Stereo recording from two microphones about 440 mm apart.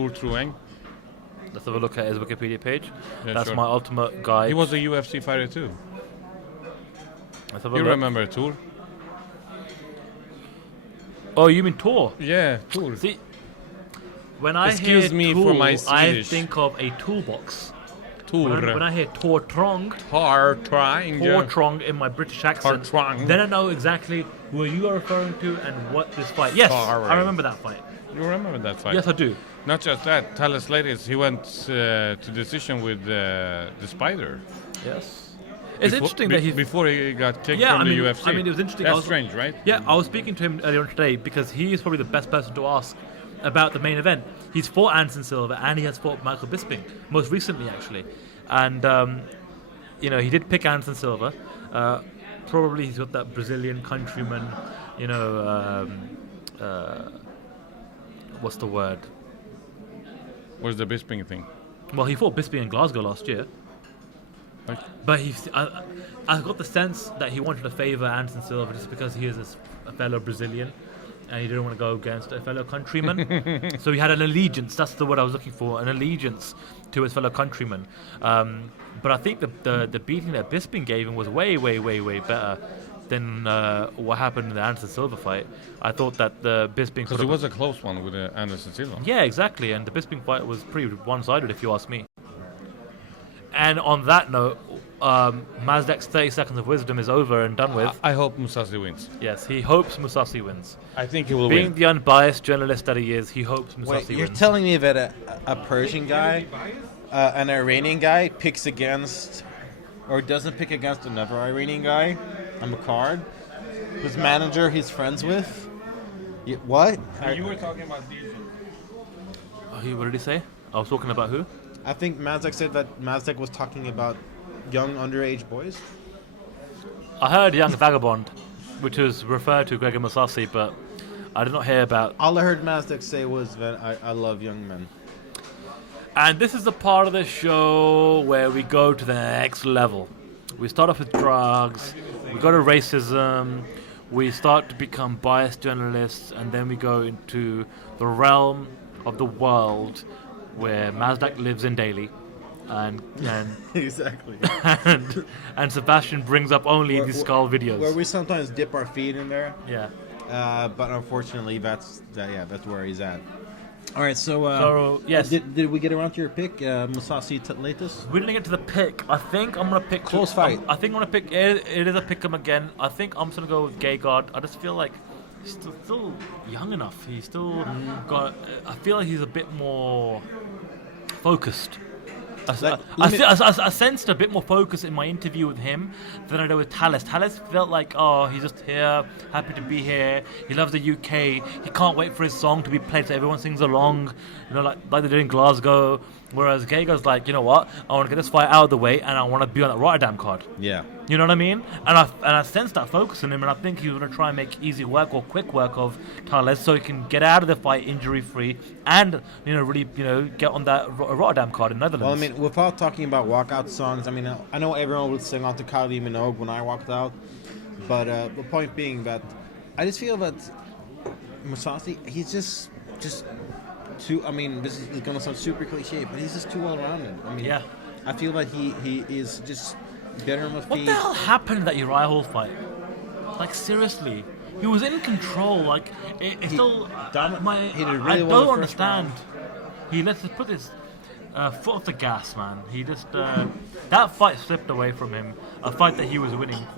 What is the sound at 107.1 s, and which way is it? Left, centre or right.
Speech, left.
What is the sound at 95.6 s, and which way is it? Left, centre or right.
Speech, right.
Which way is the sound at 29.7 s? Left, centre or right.
Left.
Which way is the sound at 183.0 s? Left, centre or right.
Right.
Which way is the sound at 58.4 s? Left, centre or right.
Right.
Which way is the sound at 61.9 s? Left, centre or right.
Right.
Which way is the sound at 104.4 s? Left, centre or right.
Left.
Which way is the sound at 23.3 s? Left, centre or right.
Right.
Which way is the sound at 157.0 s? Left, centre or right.
Right.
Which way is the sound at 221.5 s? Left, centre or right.
Centre.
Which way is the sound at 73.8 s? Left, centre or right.
Right.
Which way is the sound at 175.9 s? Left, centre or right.
Right.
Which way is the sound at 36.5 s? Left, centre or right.
Left.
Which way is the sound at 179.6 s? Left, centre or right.
Right.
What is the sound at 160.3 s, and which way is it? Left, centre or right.
A man's voice, left.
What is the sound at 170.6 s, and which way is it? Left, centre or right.
A man's voice, right.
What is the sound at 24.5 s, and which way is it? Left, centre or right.
A man's voice, centre.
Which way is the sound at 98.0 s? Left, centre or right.
Left.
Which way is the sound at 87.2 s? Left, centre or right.
Left.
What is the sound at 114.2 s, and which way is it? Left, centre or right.
A man's voice, left.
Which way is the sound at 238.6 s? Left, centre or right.
Right.